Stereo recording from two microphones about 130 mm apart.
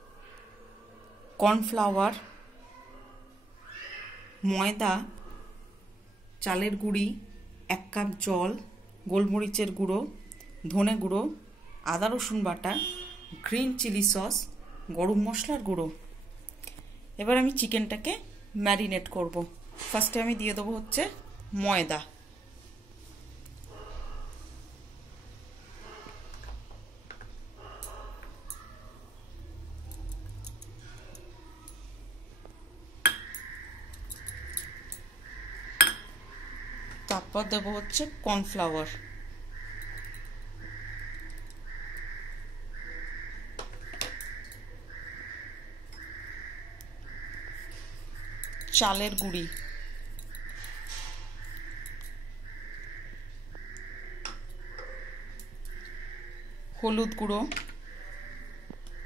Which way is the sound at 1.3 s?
5° left (ahead or behind).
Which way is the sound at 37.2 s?
25° left (ahead or behind).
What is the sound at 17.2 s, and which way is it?
A woman's voice, 15° left (ahead or behind).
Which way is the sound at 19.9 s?
15° left (ahead or behind).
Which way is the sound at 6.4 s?
5° left (ahead or behind).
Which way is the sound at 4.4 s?
5° left (ahead or behind).